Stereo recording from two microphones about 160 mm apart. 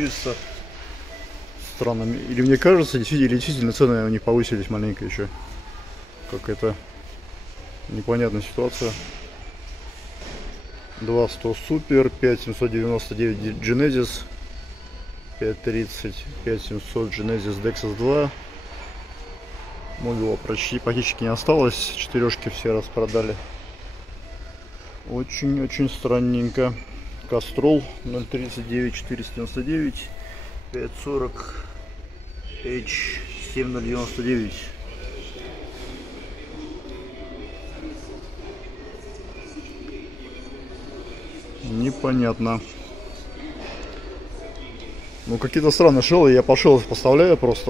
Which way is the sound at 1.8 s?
Centre (ahead or behind).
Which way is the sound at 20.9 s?
20° left (ahead or behind).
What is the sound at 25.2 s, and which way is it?
Speech, 15° left (ahead or behind).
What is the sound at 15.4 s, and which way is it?
Speech, 5° left (ahead or behind).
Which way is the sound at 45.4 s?
15° left (ahead or behind).